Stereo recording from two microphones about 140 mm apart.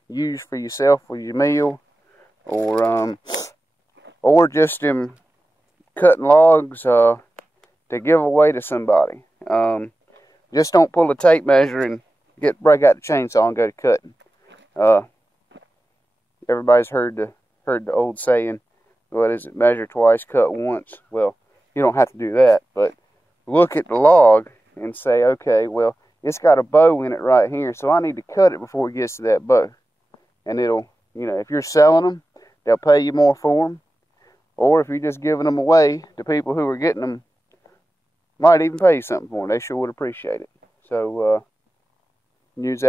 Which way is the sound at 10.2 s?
25° left (ahead or behind).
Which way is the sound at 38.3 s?
20° left (ahead or behind).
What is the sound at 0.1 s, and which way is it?
Speech, 25° left (ahead or behind).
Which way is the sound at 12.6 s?
20° left (ahead or behind).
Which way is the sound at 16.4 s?
20° left (ahead or behind).